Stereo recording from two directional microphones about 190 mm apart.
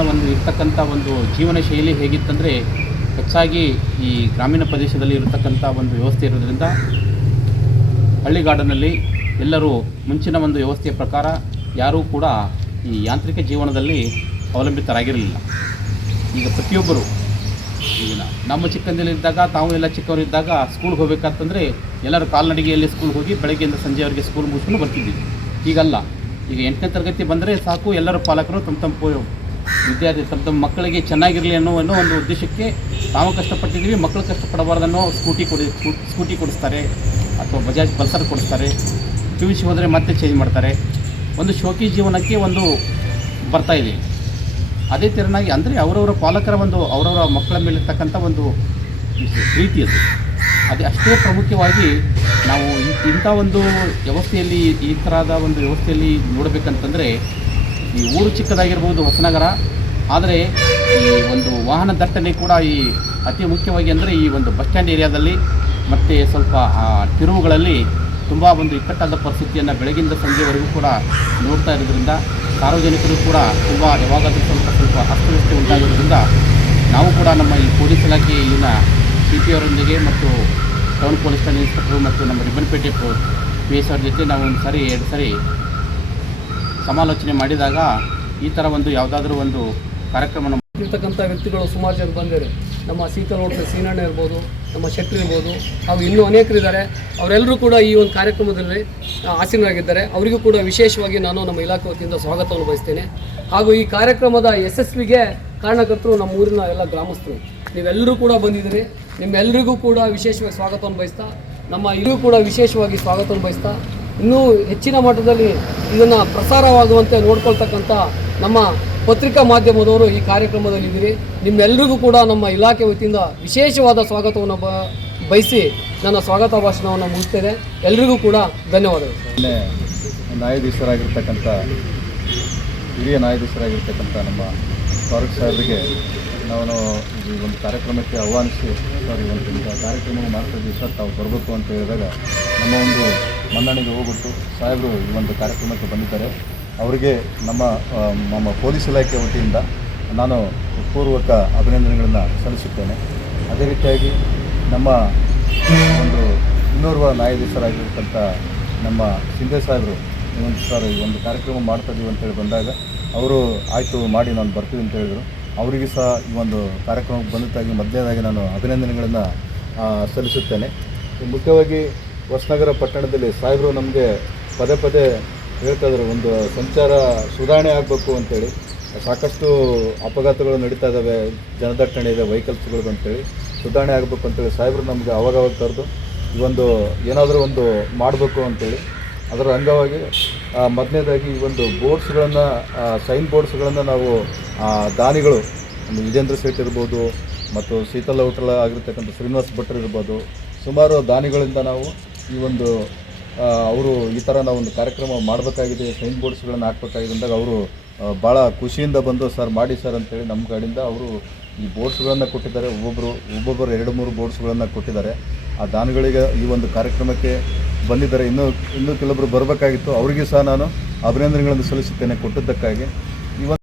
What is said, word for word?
ಒಂದು ಇರ್ತಕ್ಕಂಥ ಒಂದು ಜೀವನ ಶೈಲಿ ಹೇಗಿತ್ತಂದರೆ ಹೆಚ್ಚಾಗಿ ಈ ಗ್ರಾಮೀಣ ಪ್ರದೇಶದಲ್ಲಿ ಇರತಕ್ಕಂಥ ಒಂದು ವ್ಯವಸ್ಥೆ ಇರೋದ್ರಿಂದ ಹಳ್ಳಿಗಾಡಿನಲ್ಲಿ ಎಲ್ಲರೂ ಮುಂಚಿನ ಒಂದು ವ್ಯವಸ್ಥೆಯ ಪ್ರಕಾರ ಯಾರೂ ಕೂಡ ಈ ಯಾಂತ್ರಿಕ ಜೀವನದಲ್ಲಿ ಅವಲಂಬಿತರಾಗಿರಲಿಲ್ಲ. ಈಗ ಪ್ರತಿಯೊಬ್ಬರು ಈಗಿನ ನಮ್ಮ ಚಿಕ್ಕಂದಿಲ್ಲಿದ್ದಾಗ ತಾವು ಎಲ್ಲ ಚಿಕ್ಕವರಿದ್ದಾಗ ಸ್ಕೂಲ್ಗೆ ಹೋಗಬೇಕಂತಂದರೆ ಎಲ್ಲರೂ ಕಾಲ್ನಡಿಗೆಯಲ್ಲಿ ಸ್ಕೂಲ್ಗೆ ಹೋಗಿ ಬೆಳಗ್ಗೆಯಿಂದ ಸಂಜೆವರೆಗೆ ಸ್ಕೂಲ್ ಮುಗಿಸ್ಕೊಂಡು ಬರ್ತಿದ್ದೀವಿ. ಈಗಲ್ಲ, ಈಗ ಎಂಟನೇ ತರಗತಿ ಬಂದರೆ ಸಾಕು ಎಲ್ಲರೂ ಪಾಲಕರು ತಮ್ಮ ತಮ್ಮ ವಿದ್ಯಾರ್ಥಿ ತಮ್ಮ ತಮ್ಮ ಮಕ್ಕಳಿಗೆ ಚೆನ್ನಾಗಿರಲಿ ಅನ್ನೋ ಅನ್ನೋ ಒಂದು ಉದ್ದೇಶಕ್ಕೆ ತಾವು ಕಷ್ಟಪಟ್ಟಿದ್ದೀವಿ, ಮಕ್ಕಳು ಕಷ್ಟಪಡಬಾರ್ದನ್ನೋ ಸ್ಕೂಟಿ ಕೊಡಿ ಸ್ಕೂಟಿ ಕೊಡಿಸ್ತಾರೆ ಅಥವಾ ಬಜಾಜ್ ಪಲ್ಸರ್ ಕೊಡಿಸ್ತಾರೆ. ಪಿ ಯು ಸಿ ಹೋದರೆ ಮತ್ತೆ ಚೇಂಜ್ ಮಾಡ್ತಾರೆ. ಒಂದು ಶೋಕಿ ಜೀವನಕ್ಕೆ ಒಂದು ಬರ್ತಾಯಿದೆ. ಅದೇ ತೆರನಾಗಿ ಅಂದರೆ ಅವರವರ ಪಾಲಕರ ಒಂದು ಅವರವರ ಮಕ್ಕಳ ಮೇಲಿರ್ತಕ್ಕಂಥ ಒಂದು ಪ್ರೀತಿ ಅದು ಅದೇ ಅಷ್ಟೇ ಪ್ರಾಮುಖ್ಯವಾಗಿ ನಾವು ಇಂಥ ಒಂದು ವ್ಯವಸ್ಥೆಯಲ್ಲಿ ಈ ಥರದ ಒಂದು ವ್ಯವಸ್ಥೆಯಲ್ಲಿ ನೋಡಬೇಕಂತಂದರೆ ಈ ಊರು ಚಿಕ್ಕದಾಗಿರ್ಬೋದು ಹೊಸನಗರ, ಆದರೆ ಈ ಒಂದು ವಾಹನ ದಟ್ಟಣೆ ಕೂಡ ಈ ಅತಿ ಮುಖ್ಯವಾಗಿ ಅಂದರೆ ಈ ಒಂದು ಬಸ್ ಸ್ಟ್ಯಾಂಡ್ ಏರಿಯಾದಲ್ಲಿ ಮತ್ತು ಸ್ವಲ್ಪ ತಿರುವುಗಳಲ್ಲಿ ತುಂಬ ಒಂದು ಇಕ್ಕಟ್ಟಾದ ಪರಿಸ್ಥಿತಿಯನ್ನು ಬೆಳಗಿಂದ ಸಂಜೆವರೆಗೂ ಕೂಡ ನೋಡ್ತಾ ಇರೋದ್ರಿಂದ ಸಾರ್ವಜನಿಕರು ಕೂಡ ತುಂಬ ಯಾವಾಗಾದರೂ ಸ್ವಲ್ಪ ಸ್ವಲ್ಪ ಅಸ್ತವ್ಯಸ್ತೆ ಉಂಟಾಗಿರೋದ್ರಿಂದ ನಾವು ಕೂಡ ನಮ್ಮ ಈ ಪೊಲೀಸ್ ಇಲಾಖೆ ಇಲ್ಲಿನ ಸಿ ಪಿ ಅವರೊಂದಿಗೆ ಮತ್ತು ಟೌನ್ ಪೊಲೀಸ್ ಠಾಣೆ ಇನ್ಸ್ಪೆಕ್ಟರು ಮತ್ತು ನಮ್ಮ ರಿಬ್ಬನ್ಪೇಟೆ ಪಿ ಎಸ್ ಅವ್ರ ಜೊತೆ ನಾವು ಒಂದು ಸರಿ ಎರಡು ಸರಿ ಸಮಾಲೋಚನೆ ಮಾಡಿದಾಗ ಈ ಥರ ಒಂದು ಯಾವುದಾದ್ರೂ ಒಂದು ಕಾರ್ಯಕ್ರಮ ಇರ್ತಕ್ಕಂಥ ವ್ಯಕ್ತಿಗಳು ಸುಮಾರು ಜನ ಬಂದಿದ್ದಾರೆ. ನಮ್ಮ ಸೀತಲ್ ಹೋಟ್ಲ್ ಸೀನಣ್ಣ ಇರ್ಬೋದು, ನಮ್ಮ ಶೆಟ್ಟಿ ಇರ್ಬೋದು, ಹಾಗೂ ಇನ್ನೂ ಅನೇಕರಿದ್ದಾರೆ. ಅವರೆಲ್ಲರೂ ಕೂಡ ಈ ಒಂದು ಕಾರ್ಯಕ್ರಮದಲ್ಲಿ ಆಸೀನರಾಗಿದ್ದಾರೆ. ಅವರಿಗೂ ಕೂಡ ವಿಶೇಷವಾಗಿ ನಾನು ನಮ್ಮ ಇಲಾಖೆ ವತಿಯಿಂದ ಸ್ವಾಗತವನ್ನು ಬಯಸ್ತೇನೆ. ಹಾಗೂ ಈ ಕಾರ್ಯಕ್ರಮದ ಯಶಸ್ವಿಗೆ ಕಾರಣಕರ್ತರು ನಮ್ಮ ಊರಿನ ಎಲ್ಲ ಗ್ರಾಮಸ್ಥರು ನೀವೆಲ್ಲರೂ ಕೂಡ ಬಂದಿದ್ದೀರಿ. ನಿಮ್ಮೆಲ್ಲರಿಗೂ ಕೂಡ ವಿಶೇಷವಾಗಿ ಸ್ವಾಗತವನ್ನು ಬಯಸ್ತಾ ನಮ್ಮ ಇಲ್ಲೂ ಕೂಡ ವಿಶೇಷವಾಗಿ ಸ್ವಾಗತವನ್ನು ಬಯಸ್ತಾ ಇನ್ನೂ ಹೆಚ್ಚಿನ ಮಟ್ಟದಲ್ಲಿ ಇದನ್ನು ಪ್ರಸಾರವಾಗುವಂತೆ ನೋಡ್ಕೊಳ್ತಕ್ಕಂಥ ನಮ್ಮ ಪತ್ರಿಕಾ ಮಾಧ್ಯಮದವರು ಈ ಕಾರ್ಯಕ್ರಮದಲ್ಲಿ ಇದ್ದೀರಿ. ನಿಮ್ಮೆಲ್ಲರಿಗೂ ಕೂಡ ನಮ್ಮ ಇಲಾಖೆ ವತಿಯಿಂದ ವಿಶೇಷವಾದ ಸ್ವಾಗತವನ್ನು ಬ ಬಯಸಿ ನನ್ನ ಸ್ವಾಗತ ಭಾಷಣವನ್ನು ಮುಗಿಸ್ತೇನೆ. ಎಲ್ರಿಗೂ ಕೂಡ ಧನ್ಯವಾದಗಳು. ನ್ಯಾಯಾಧೀಶರಾಗಿರ್ತಕ್ಕಂಥ ಹಿರಿಯ ನ್ಯಾಯಾಧೀಶರಾಗಿರ್ತಕ್ಕಂಥ ನಮ್ಮ ಫಾರೂಕ್ ಸಾಹೇಬರಿಗೆ ನಾವು ಈ ಒಂದು ಕಾರ್ಯಕ್ರಮಕ್ಕೆ ಆಹ್ವಾನಿಸಿ ಸಾರಿ ಒಂದು ಕಾರ್ಯಕ್ರಮ ಮಾಡ್ತಿದ್ವಿ ಸರ್, ತಾವು ಬರಬೇಕು ಅಂತ ಹೇಳಿದಾಗ ನಮ್ಮ ಒಂದು ಮನ್ನಣೆಗೆ ಹೋಗ್ಬಿಟ್ಟು ಸಾಹೇಬರು ಈ ಒಂದು ಕಾರ್ಯಕ್ರಮಕ್ಕೆ ಬಂದಿದ್ದಾರೆ. ಅವರಿಗೆ ನಮ್ಮ ನಮ್ಮ ಪೊಲೀಸ್ ಇಲಾಖೆ ವತಿಯಿಂದ ನಾನು ಪೂರ್ವಕ ಅಭಿನಂದನೆಗಳನ್ನು ಸಲ್ಲಿಸುತ್ತೇನೆ. ಅದೇ ರೀತಿಯಾಗಿ ನಮ್ಮ ಒಂದು ಇನ್ನೋರ್ವ ನ್ಯಾಯಾಧೀಶರಾಗಿರ್ತಕ್ಕಂಥ ನಮ್ಮ ಶಿಂದೆ ಸಾಹೇಬರು ಒಂದು ಸರ್ ಈ ಒಂದು ಕಾರ್ಯಕ್ರಮ ಮಾಡ್ತಾಯಿದ್ದೀವಿ ಅಂತೇಳಿ ಬಂದಾಗ ಅವರು ಆಯಿತು ಮಾಡಿ ನಾನು ಬರ್ತೀವಿ ಅಂತ ಹೇಳಿದರು. ಅವರಿಗೆ ಸಹ ಈ ಒಂದು ಕಾರ್ಯಕ್ರಮಕ್ಕೆ ಬಂದಿದ್ದಾಗಿ ಮೊದಲನೇದಾಗಿ ನಾನು ಅಭಿನಂದನೆಗಳನ್ನು ಸಲ್ಲಿಸುತ್ತೇನೆ. ಮುಖ್ಯವಾಗಿ ಹೊಸನಗರ ಪಟ್ಟಣದಲ್ಲಿ ಸಾಹೇಬರು ನಮಗೆ ಪದೇ ಪದೇ ಹೇಳ್ತಾಯಿದ್ರು ಒಂದು ಸಂಚಾರ ಸುಧಾರಣೆ ಆಗಬೇಕು ಅಂತೇಳಿ. ಸಾಕಷ್ಟು ಅಪಘಾತಗಳು ನಡೀತಾ ಇದ್ದಾವೆ, ಜನದಟ್ಟಣೆ ಇದೆ ವೆಹಿಕಲ್ಸ್ಗಳು ಅಂತೇಳಿ ಸುಧಾರಣೆ ಆಗಬೇಕು ಅಂತೇಳಿ ಸಾಹೇಬರು ನಮಗೆ ಅವಾಗವಾಗ ಕರೆದು ಈ ಒಂದು ಏನಾದರೂ ಒಂದು ಮಾಡಬೇಕು ಅಂತೇಳಿ ಅದರ ಅಂಗವಾಗಿ ಮೊದಲನೇದಾಗಿ ಈ ಒಂದು ಬೋರ್ಡ್ಸ್ಗಳನ್ನು ಸೈನ್ ಬೋರ್ಡ್ಸ್ಗಳನ್ನು ನಾವು ದಾನಿಗಳು ವಿಜೇಂದ್ರ ಸೇಠ್ ಇರ್ಬೋದು ಮತ್ತು ಶೀತಲ ಹೋಟೆಲ್ ಆಗಿರ್ತಕ್ಕಂಥ ಶ್ರೀನಿವಾಸ್ ಭಟ್ರು ಇರ್ಬೋದು, ಸುಮಾರು ದಾನಿಗಳಿಂದ ನಾವು ಈ ಒಂದು ಅವರು ಈ ಥರ ನಾವು ಒಂದು ಕಾರ್ಯಕ್ರಮ ಮಾಡಬೇಕಾಗಿದೆ, ಸೈನ್ ಬೋರ್ಡ್ಸ್ಗಳನ್ನು ಹಾಕಬೇಕಾಗಿದೆ ಅಂದಾಗ ಅವರು ಭಾಳ ಖುಷಿಯಿಂದ ಬಂದು ಸರ್ ಮಾಡಿ ಸರ್ ಅಂತೇಳಿ ನಮ್ಮ ಕಡೆಯಿಂದ ಅವರು ಈ ಬೋರ್ಡ್ಸ್ಗಳನ್ನು ಕೊಟ್ಟಿದ್ದಾರೆ. ಒಬ್ಬೊಬ್ಬರು ಒಬ್ಬೊಬ್ಬರು ಎರಡು ಮೂರು ಬೋರ್ಡ್ಸ್ಗಳನ್ನು ಕೊಟ್ಟಿದ್ದಾರೆ. ಆ ದಾನಿಗಳಿಗೆ ಈ ಒಂದು ಕಾರ್ಯಕ್ರಮಕ್ಕೆ ಬಂದಿದ್ದಾರೆ. ಇನ್ನೂ ಇನ್ನೂ ಕೆಲವೊಬ್ಬರು ಬರಬೇಕಾಗಿತ್ತು, ಅವರಿಗೂ ಸಹ ನಾನು ಅಭಿನಂದನೆಗಳನ್ನು ಸಲ್ಲಿಸುತ್ತೇನೆ ಕೊಟ್ಟಿದ್ದಕ್ಕಾಗಿ.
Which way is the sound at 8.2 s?
Centre (ahead or behind).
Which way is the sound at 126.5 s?
10° left (ahead or behind).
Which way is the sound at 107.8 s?
35° right (ahead or behind).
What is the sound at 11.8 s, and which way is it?
Speech, 5° left (ahead or behind).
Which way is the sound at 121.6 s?
40° left (ahead or behind).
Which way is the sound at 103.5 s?
20° left (ahead or behind).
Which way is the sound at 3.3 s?
Centre (ahead or behind).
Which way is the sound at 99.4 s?
70° left (ahead or behind).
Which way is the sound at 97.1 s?
90° left.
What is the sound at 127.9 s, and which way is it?
A man's voice, 35° left (ahead or behind).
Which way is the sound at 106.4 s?
20° right (ahead or behind).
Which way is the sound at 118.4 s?
15° left (ahead or behind).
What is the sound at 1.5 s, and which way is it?
Speech, centre (ahead or behind).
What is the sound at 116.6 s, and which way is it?
Speech, 15° left (ahead or behind).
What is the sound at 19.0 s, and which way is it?
Speech, 5° left (ahead or behind).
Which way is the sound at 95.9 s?
70° left (ahead or behind).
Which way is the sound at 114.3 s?
40° left (ahead or behind).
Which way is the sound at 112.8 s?
15° left (ahead or behind).